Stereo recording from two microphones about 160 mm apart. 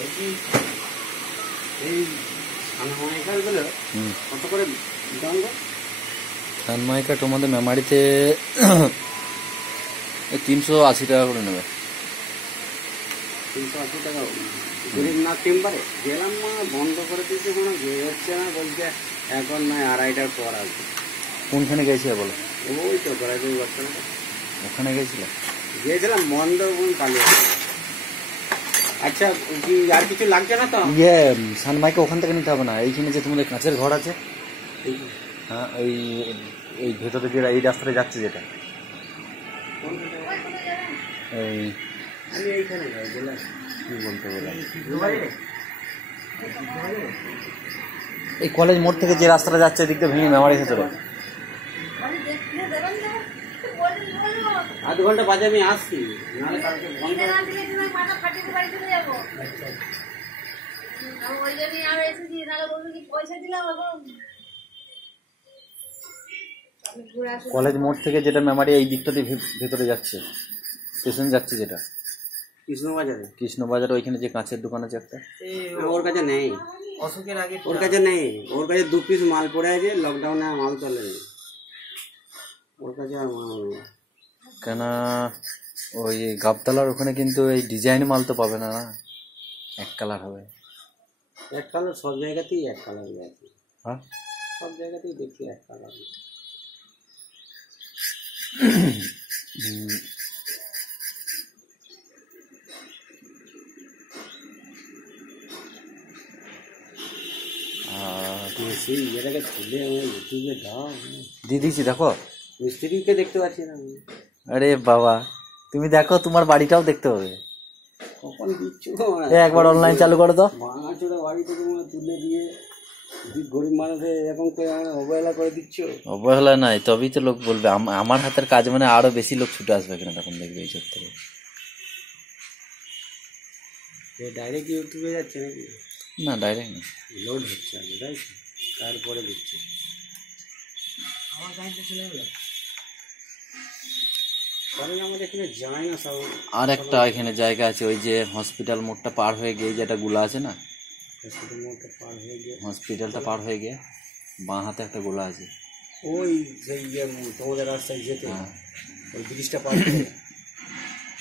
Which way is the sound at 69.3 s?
15° left (ahead or behind).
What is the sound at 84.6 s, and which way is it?
Mantra, 5° left (ahead or behind).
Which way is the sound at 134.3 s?
35° left (ahead or behind).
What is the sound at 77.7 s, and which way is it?
Speech, 70° left (ahead or behind).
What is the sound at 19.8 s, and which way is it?
Speech, 50° left (ahead or behind).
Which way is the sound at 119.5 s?
30° left (ahead or behind).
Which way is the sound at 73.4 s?
5° left (ahead or behind).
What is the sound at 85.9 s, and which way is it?
Speech, centre (ahead or behind).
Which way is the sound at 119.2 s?
10° left (ahead or behind).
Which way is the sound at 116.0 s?
20° left (ahead or behind).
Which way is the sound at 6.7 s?
Centre (ahead or behind).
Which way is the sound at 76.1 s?
80° left.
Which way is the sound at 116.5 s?
5° left (ahead or behind).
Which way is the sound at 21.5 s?
15° left (ahead or behind).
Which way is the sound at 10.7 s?
Centre (ahead or behind).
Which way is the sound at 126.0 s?
5° right (ahead or behind).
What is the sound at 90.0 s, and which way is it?
Speech, centre (ahead or behind).